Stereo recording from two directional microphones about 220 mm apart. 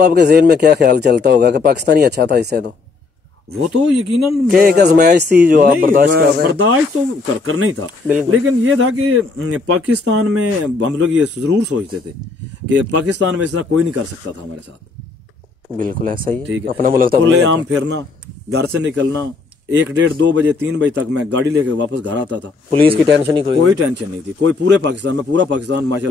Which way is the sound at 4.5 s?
45° right (ahead or behind).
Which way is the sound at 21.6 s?
55° right (ahead or behind).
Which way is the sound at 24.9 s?
55° right (ahead or behind).